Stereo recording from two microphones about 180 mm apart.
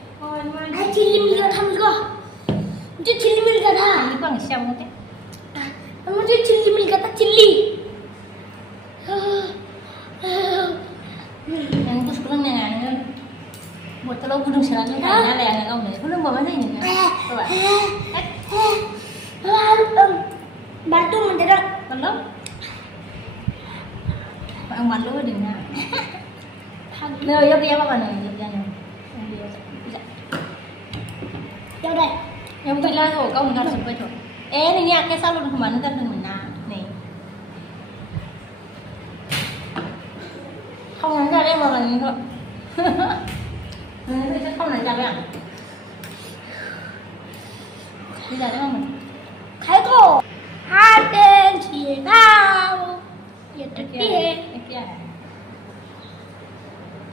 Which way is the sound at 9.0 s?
20° right (ahead or behind).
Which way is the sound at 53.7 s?
10° right (ahead or behind).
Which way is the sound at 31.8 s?
30° right (ahead or behind).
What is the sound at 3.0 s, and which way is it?
A woman's voice, 25° right (ahead or behind).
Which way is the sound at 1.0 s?
20° right (ahead or behind).